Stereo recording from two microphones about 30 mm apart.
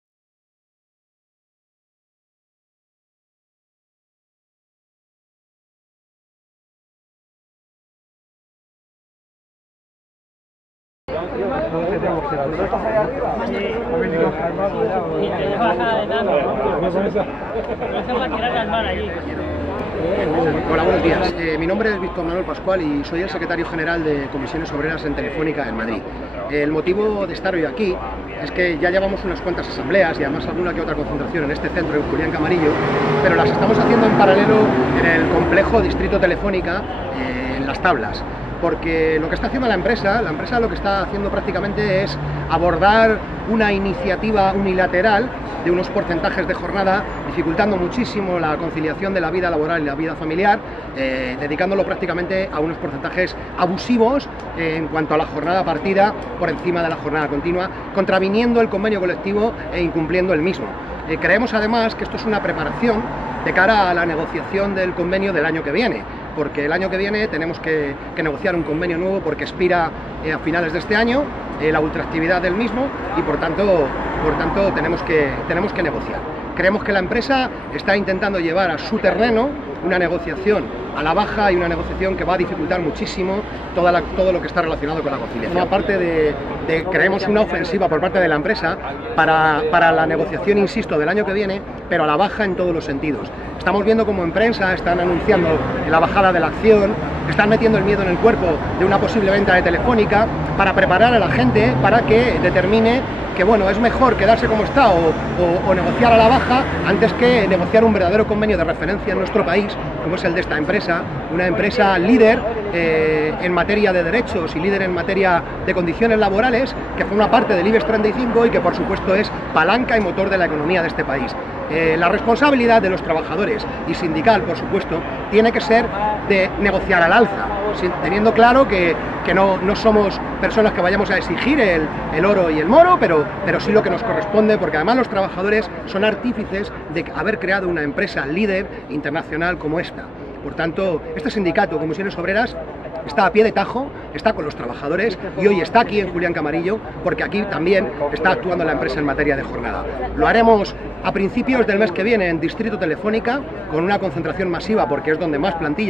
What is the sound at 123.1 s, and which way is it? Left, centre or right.
Speech, centre.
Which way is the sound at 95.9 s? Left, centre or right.
Centre.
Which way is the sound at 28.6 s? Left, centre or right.
Centre.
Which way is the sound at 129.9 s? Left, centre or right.
Centre.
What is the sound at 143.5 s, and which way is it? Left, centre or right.
Speech, centre.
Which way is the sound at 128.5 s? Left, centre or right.
Centre.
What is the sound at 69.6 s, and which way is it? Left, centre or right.
Speech, centre.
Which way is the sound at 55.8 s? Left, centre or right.
Left.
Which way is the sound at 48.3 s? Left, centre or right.
Centre.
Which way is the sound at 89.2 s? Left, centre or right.
Centre.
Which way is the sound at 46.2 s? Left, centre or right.
Centre.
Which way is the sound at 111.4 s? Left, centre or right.
Centre.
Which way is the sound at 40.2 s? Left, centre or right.
Left.